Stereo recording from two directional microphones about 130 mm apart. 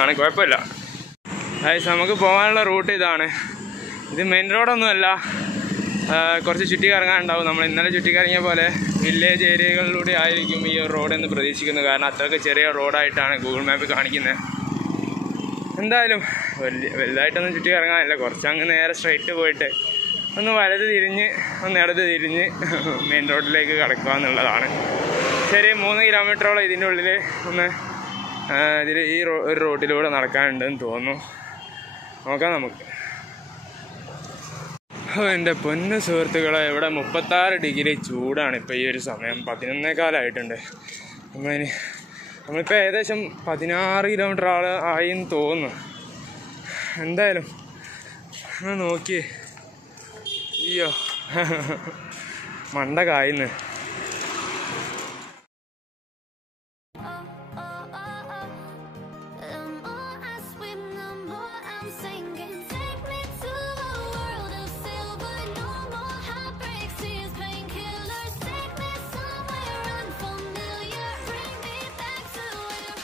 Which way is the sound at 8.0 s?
20° right (ahead or behind).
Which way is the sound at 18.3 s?
15° right (ahead or behind).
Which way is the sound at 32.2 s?
20° right (ahead or behind).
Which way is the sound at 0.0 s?
5° right (ahead or behind).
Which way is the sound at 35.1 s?
Centre (ahead or behind).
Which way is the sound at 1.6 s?
5° right (ahead or behind).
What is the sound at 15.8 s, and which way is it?
Speech, 20° right (ahead or behind).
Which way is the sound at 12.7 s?
10° right (ahead or behind).